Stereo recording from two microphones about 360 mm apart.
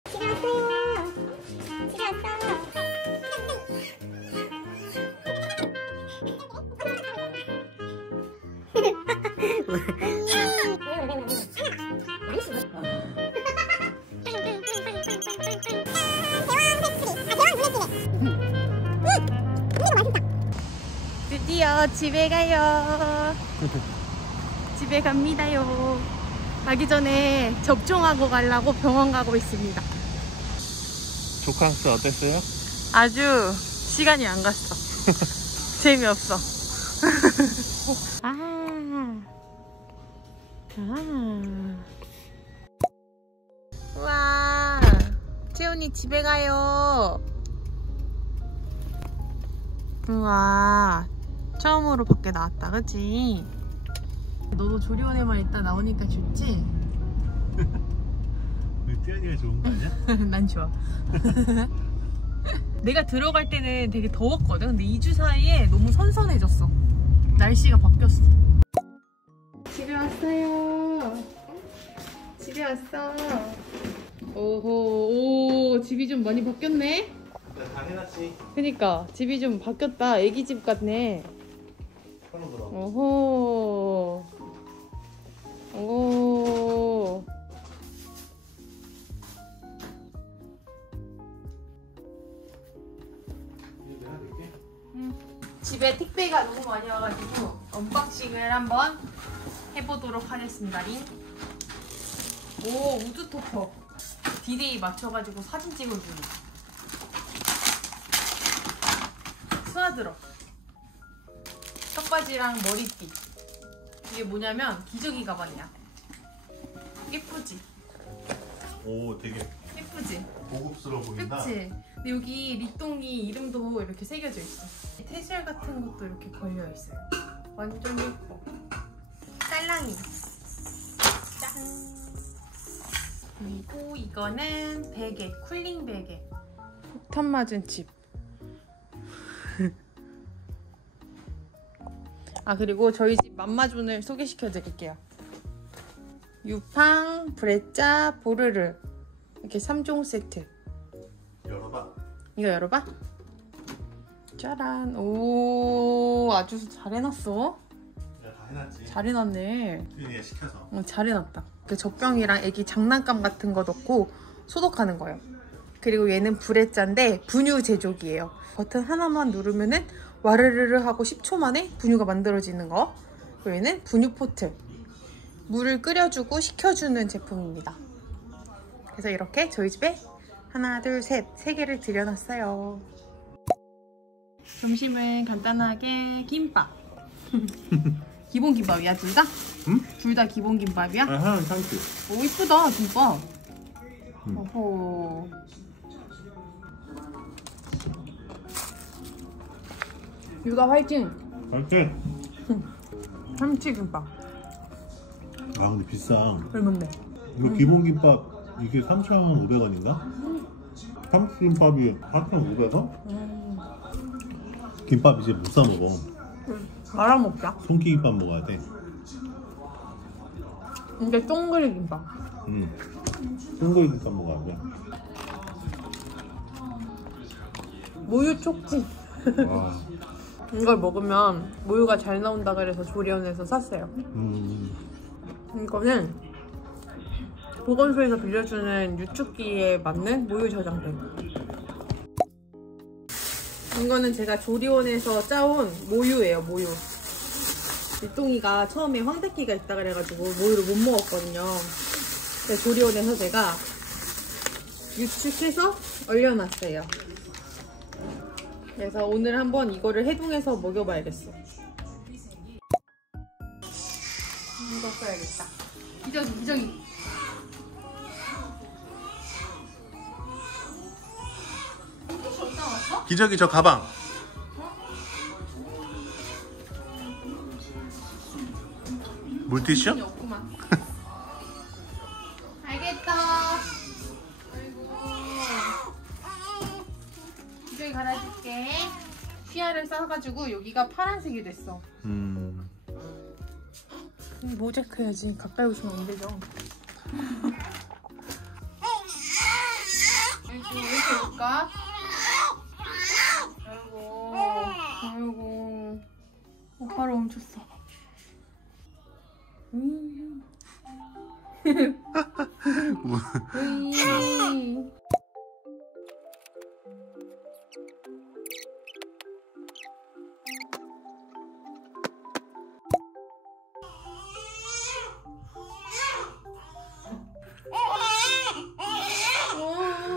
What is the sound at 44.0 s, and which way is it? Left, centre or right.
Cat, centre.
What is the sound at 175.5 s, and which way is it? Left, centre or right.
Speech, centre.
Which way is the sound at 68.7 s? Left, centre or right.
Centre.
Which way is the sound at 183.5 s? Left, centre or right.
Centre.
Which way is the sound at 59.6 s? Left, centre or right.
Centre.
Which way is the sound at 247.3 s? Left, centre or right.
Centre.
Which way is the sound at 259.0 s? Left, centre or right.
Centre.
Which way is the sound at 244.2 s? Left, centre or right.
Centre.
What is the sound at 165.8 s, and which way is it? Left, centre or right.
Speech, centre.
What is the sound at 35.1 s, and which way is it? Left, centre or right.
Speech, right.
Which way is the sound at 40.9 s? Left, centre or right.
Centre.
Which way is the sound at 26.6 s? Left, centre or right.
Centre.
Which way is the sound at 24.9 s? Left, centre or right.
Centre.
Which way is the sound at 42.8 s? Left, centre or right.
Centre.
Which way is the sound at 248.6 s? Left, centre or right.
Centre.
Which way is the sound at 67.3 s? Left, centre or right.
Centre.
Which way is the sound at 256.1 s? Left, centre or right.
Centre.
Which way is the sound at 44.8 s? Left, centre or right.
Right.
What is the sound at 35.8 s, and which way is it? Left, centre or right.
Speech, centre.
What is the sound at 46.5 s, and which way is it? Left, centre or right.
Speech, centre.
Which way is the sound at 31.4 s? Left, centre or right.
Right.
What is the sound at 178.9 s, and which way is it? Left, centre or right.
A woman's voice, centre.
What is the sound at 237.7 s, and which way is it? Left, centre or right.
Speech, centre.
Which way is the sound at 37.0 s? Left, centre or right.
Centre.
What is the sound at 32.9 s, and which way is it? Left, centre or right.
Speech, centre.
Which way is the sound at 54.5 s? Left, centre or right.
Centre.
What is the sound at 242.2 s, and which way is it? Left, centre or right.
Plop, centre.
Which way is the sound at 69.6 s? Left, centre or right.
Centre.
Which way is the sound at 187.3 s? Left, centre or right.
Centre.